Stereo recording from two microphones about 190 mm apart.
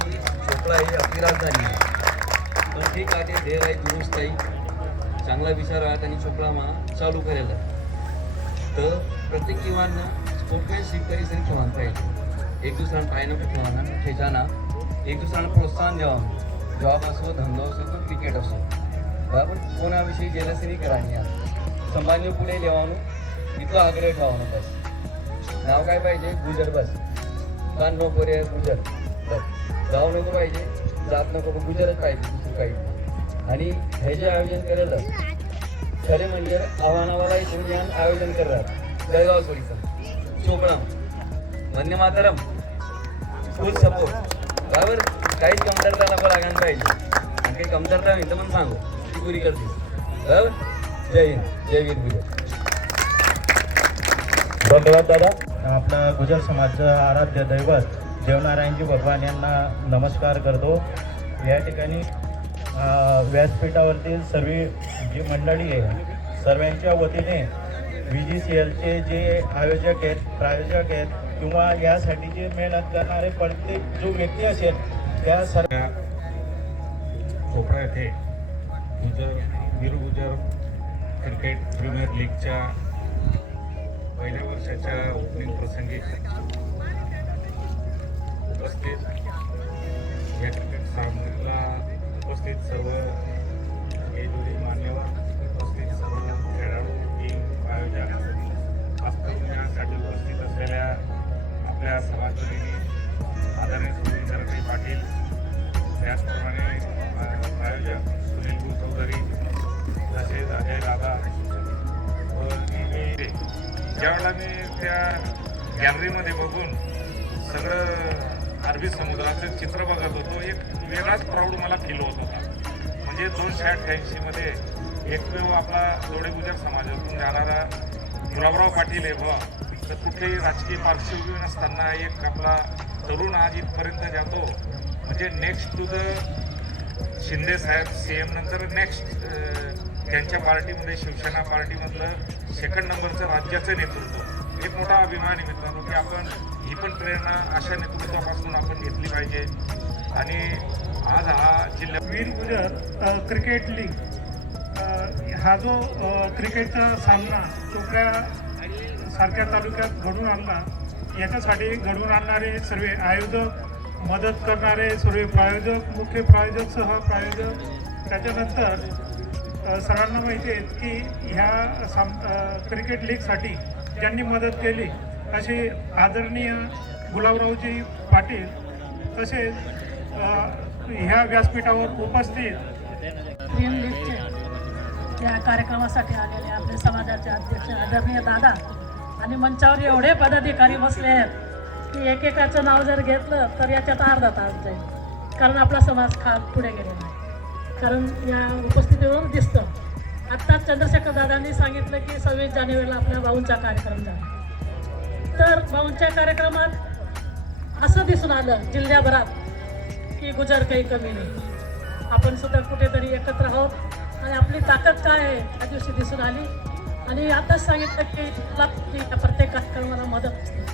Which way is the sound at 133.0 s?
65° right (ahead or behind).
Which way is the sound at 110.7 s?
50° right (ahead or behind).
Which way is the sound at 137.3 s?
65° right (ahead or behind).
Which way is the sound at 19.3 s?
55° right (ahead or behind).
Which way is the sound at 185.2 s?
65° right (ahead or behind).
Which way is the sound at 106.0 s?
60° right (ahead or behind).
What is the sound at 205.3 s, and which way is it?
Speech, 65° right (ahead or behind).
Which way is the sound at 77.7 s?
60° right (ahead or behind).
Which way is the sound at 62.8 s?
50° right (ahead or behind).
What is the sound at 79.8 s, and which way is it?
Speech, 60° right (ahead or behind).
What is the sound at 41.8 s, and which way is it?
Speech, 60° right (ahead or behind).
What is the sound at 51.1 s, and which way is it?
Speech, 65° right (ahead or behind).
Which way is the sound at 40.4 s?
70° right (ahead or behind).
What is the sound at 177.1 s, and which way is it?
A man's voice, 65° right (ahead or behind).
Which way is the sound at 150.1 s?
70° right (ahead or behind).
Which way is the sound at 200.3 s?
70° right (ahead or behind).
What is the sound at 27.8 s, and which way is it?
Speech, 60° right (ahead or behind).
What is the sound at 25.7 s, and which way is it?
Speech, 60° right (ahead or behind).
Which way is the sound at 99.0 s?
55° right (ahead or behind).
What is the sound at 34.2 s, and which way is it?
Speech, 50° right (ahead or behind).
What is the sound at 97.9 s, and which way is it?
Speech, 60° right (ahead or behind).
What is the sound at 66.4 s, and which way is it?
Speech, 50° right (ahead or behind).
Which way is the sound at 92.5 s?
65° right (ahead or behind).